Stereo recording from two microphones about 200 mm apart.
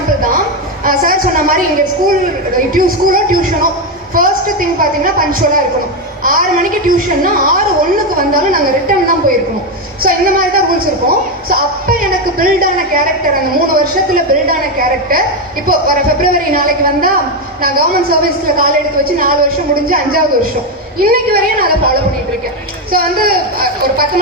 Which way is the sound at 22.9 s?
45° right (ahead or behind).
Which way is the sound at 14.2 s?
45° right (ahead or behind).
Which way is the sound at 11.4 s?
45° right (ahead or behind).